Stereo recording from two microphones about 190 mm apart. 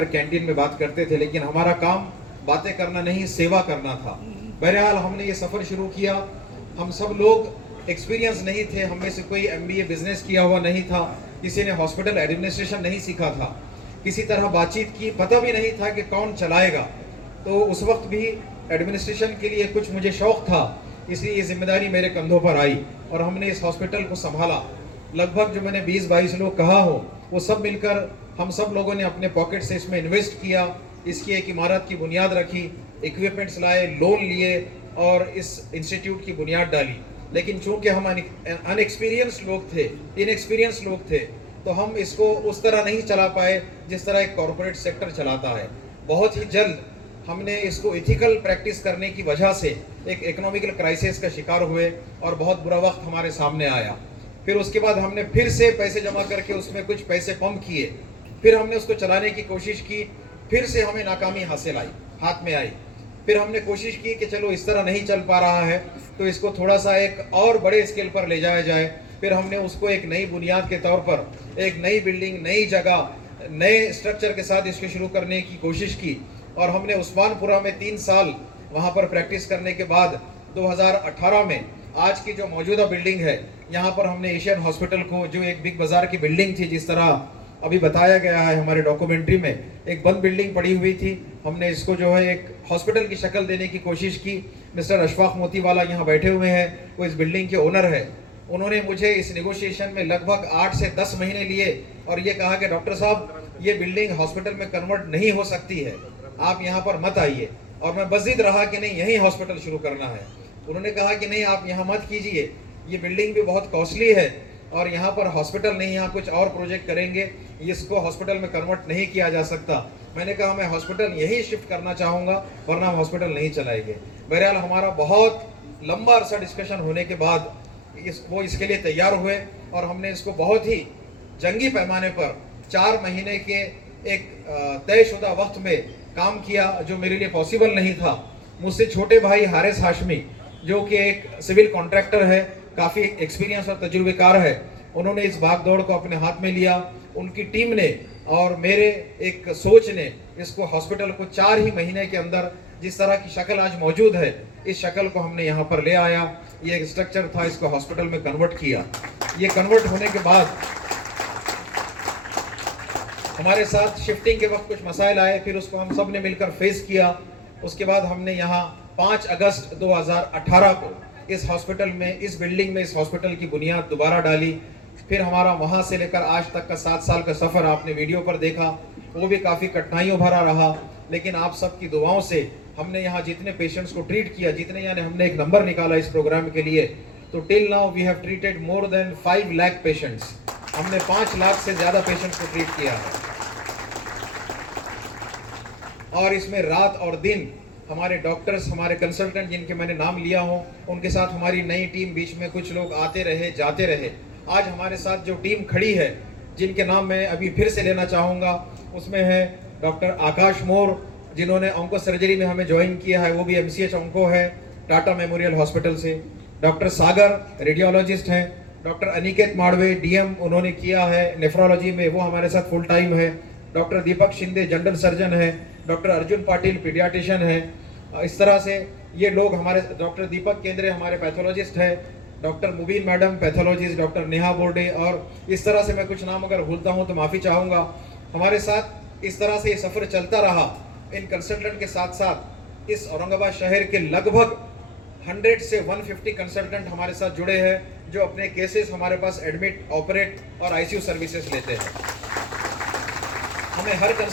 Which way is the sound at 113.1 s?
55° right (ahead or behind).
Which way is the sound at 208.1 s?
55° right (ahead or behind).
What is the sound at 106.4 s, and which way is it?
Speech, 55° right (ahead or behind).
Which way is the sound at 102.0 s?
50° right (ahead or behind).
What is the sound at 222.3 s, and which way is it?
A man's voice, 55° right (ahead or behind).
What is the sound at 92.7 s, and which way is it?
Speech, 55° right (ahead or behind).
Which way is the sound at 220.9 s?
50° right (ahead or behind).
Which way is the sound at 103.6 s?
55° right (ahead or behind).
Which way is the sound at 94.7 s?
55° right (ahead or behind).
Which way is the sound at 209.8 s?
55° right (ahead or behind).